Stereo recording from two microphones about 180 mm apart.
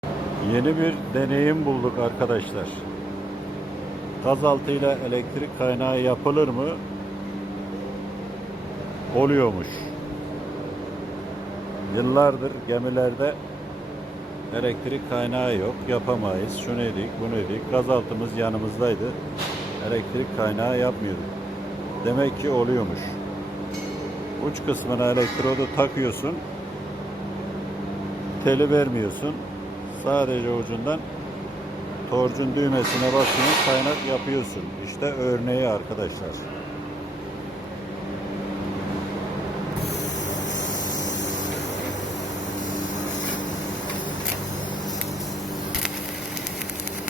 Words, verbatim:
Yeni bir deneyim bulduk arkadaşlar. Gazaltıyla elektrik kaynağı yapılır mı? Oluyormuş. Yıllardır gemilerde elektrik kaynağı yok, yapamayız. Şunu dedik, bunu dedik. Gazaltımız yanımızdaydı. Elektrik kaynağı yapmıyorduk. Demek ki oluyormuş. Uç kısmına elektrodu takıyorsun. Teli vermiyorsun. Sadece ucundan torcun düğmesine basıyorsun, kaynak yapıyorsun. İşte örneği arkadaşlar.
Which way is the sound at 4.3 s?
10° left (ahead or behind).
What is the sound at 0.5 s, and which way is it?
Speech, 10° left (ahead or behind).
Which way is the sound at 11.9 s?
15° left (ahead or behind).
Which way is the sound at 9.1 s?
10° left (ahead or behind).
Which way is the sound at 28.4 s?
10° left (ahead or behind).